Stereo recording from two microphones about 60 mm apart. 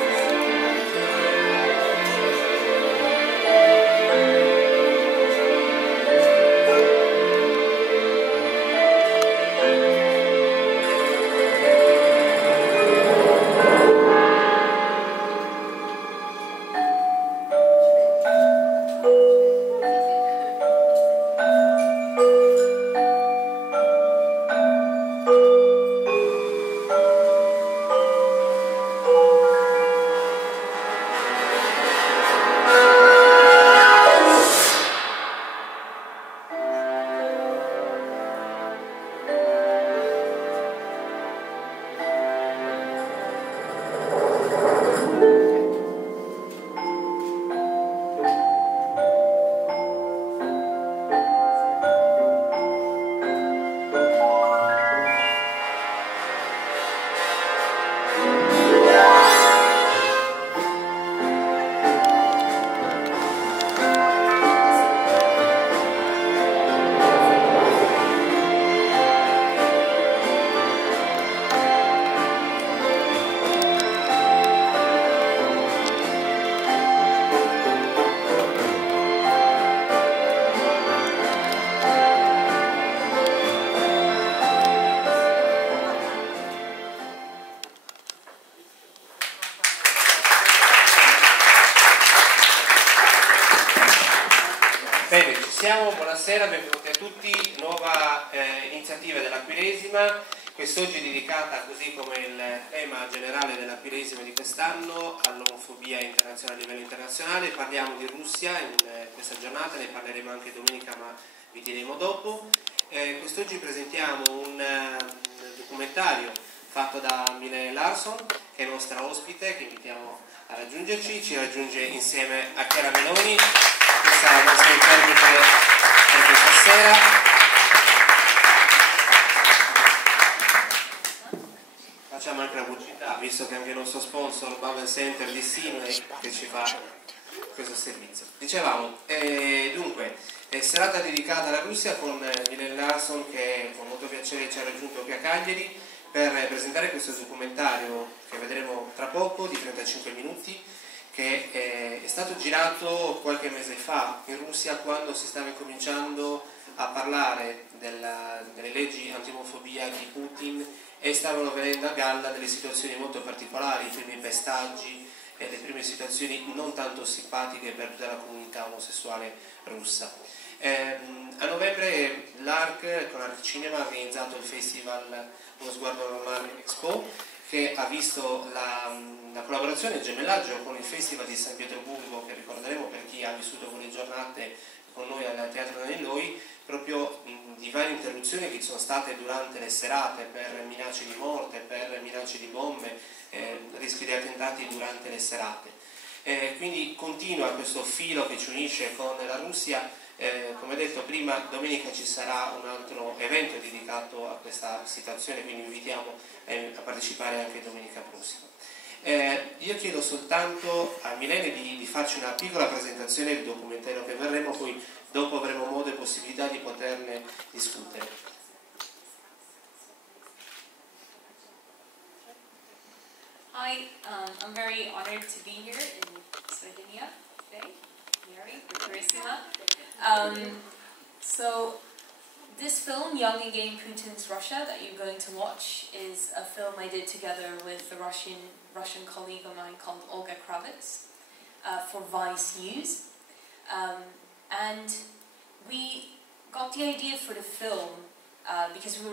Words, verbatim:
Bene, ci siamo, buonasera, benvenuti a tutti, nuova eh, iniziativa dell'Aquileisima, quest'oggi dedicata, così come il tema generale dell'Aquileisima di quest'anno, all'omofobia internazionale a livello internazionale. Parliamo di Russia in eh, questa giornata, ne parleremo anche domenica, ma vi diremo dopo. Eh, quest'oggi presentiamo un uh, documentario fatto da Milene Larsson, che è nostra ospite, che invitiamo a raggiungerci, ci raggiunge insieme a Chiara Meloni, che sarà la nostra interprete per questa sera. Facciamo anche la pubblicità, visto che anche il nostro sponsor Bubble Center di Simley che ci fa questo servizio. Dicevamo, eh, dunque, è serata dedicata alla Russia con eh, Milene Larsson, che con molto piacere ci ha raggiunto qui a Cagliari per eh, presentare questo documentario che vedremo tra poco, di trentacinque minuti, che eh, è stato girato qualche mese fa in Russia, quando si stava incominciando a parlare della, delle leggi anti-omofobia di Putin e stavano venendo a galla delle situazioni molto particolari, i primi pestaggi e le prime situazioni non tanto simpatiche per tutta la comunità omosessuale russa. Eh, a novembre l'A R C con Art Cinema ha organizzato il festival Uno Sguardo Normale Expo, che ha visto la, la collaborazione, il gemellaggio con il Festival di San Pietroburgo, che ricorderemo per chi ha vissuto quelle giornate con noi al Teatro Daneloi, proprio di varie interruzioni che ci sono state durante le serate per minacce di morte, per minacce di bombe, eh, rischi di attentati durante le serate. Eh, quindi continua questo filo che ci unisce con la Russia. Eh, come detto prima, domenica ci sarà un altro evento dedicato a questa situazione, quindi invitiamo eh, a partecipare anche domenica prossima. Eh, io chiedo soltanto a Milene di, di farci una piccola presentazione del documentario che verremo, poi dopo avremo modo e possibilità di poterne discutere. Hi, um, I'm very honored to be here in Slovenia today. Mary, Carissima. Um, so this film, Young and Gay in Putin's Russia, that you're going to watch, is a film I did together with a Russian Russian colleague of mine called Olga Kravitz uh, for Vice News. Um, and we got the idea for the film uh, because we were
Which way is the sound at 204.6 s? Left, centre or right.
Right.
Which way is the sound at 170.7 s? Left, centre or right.
Centre.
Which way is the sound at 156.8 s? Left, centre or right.
Right.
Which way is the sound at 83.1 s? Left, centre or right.
Left.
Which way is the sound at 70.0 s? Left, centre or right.
Left.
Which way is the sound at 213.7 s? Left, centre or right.
Right.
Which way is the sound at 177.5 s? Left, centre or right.
Right.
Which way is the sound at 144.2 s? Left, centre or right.
Right.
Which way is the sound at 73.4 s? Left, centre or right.
Left.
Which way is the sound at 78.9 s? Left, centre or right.
Left.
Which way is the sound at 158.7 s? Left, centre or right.
Right.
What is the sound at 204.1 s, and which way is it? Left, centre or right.
A man's voice, centre.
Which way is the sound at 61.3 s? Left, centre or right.
Centre.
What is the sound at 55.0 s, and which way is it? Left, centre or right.
Music, centre.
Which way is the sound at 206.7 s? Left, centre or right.
Right.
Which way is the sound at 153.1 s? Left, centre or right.
Right.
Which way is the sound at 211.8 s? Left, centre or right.
Right.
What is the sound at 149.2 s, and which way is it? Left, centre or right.
Speech, right.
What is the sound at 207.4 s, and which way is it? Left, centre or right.
Speech, right.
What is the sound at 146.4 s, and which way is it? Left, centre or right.
Speech, right.